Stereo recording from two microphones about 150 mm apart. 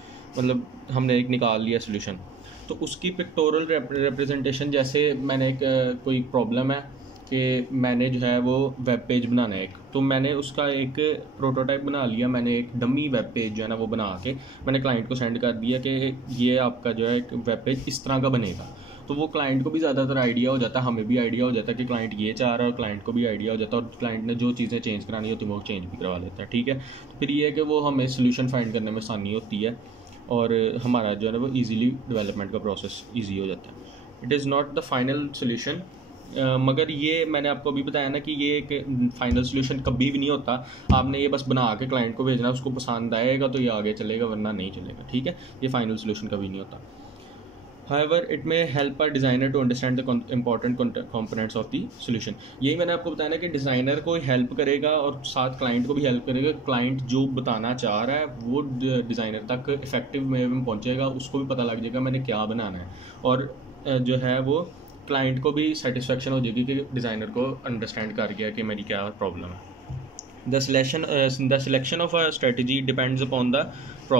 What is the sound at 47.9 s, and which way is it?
A man's voice, 45° right (ahead or behind).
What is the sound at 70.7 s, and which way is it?
Speech, 70° right (ahead or behind).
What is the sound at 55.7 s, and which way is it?
A man's voice, 40° right (ahead or behind).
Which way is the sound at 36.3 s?
40° right (ahead or behind).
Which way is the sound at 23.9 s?
25° right (ahead or behind).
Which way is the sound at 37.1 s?
40° right (ahead or behind).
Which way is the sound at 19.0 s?
40° right (ahead or behind).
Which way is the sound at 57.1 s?
50° right (ahead or behind).